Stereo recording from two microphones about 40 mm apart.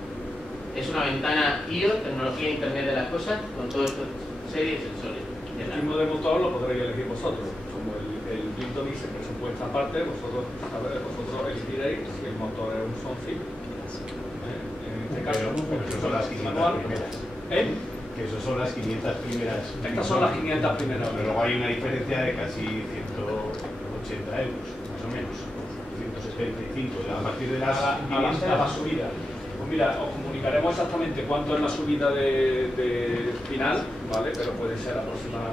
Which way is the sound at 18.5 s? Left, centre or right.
Centre.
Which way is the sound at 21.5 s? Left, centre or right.
Centre.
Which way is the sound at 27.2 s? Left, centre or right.
Centre.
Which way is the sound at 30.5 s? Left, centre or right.
Centre.